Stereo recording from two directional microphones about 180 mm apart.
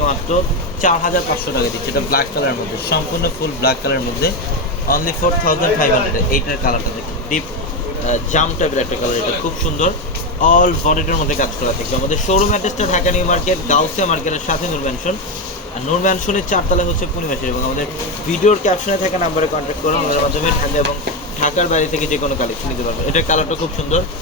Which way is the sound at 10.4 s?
45° left (ahead or behind).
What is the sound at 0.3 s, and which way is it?
Speech, 40° left (ahead or behind).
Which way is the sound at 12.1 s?
45° left (ahead or behind).